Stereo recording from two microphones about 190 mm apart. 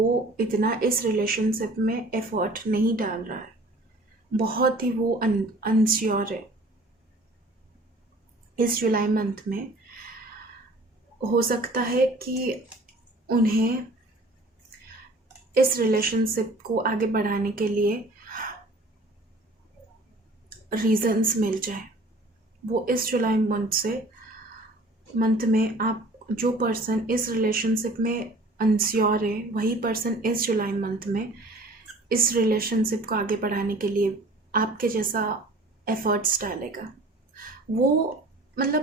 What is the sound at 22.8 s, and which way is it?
A woman's voice, 50° right (ahead or behind).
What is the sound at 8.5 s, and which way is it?
Speech, 50° right (ahead or behind).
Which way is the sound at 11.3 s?
50° right (ahead or behind).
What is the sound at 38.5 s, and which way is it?
A woman's voice, 50° right (ahead or behind).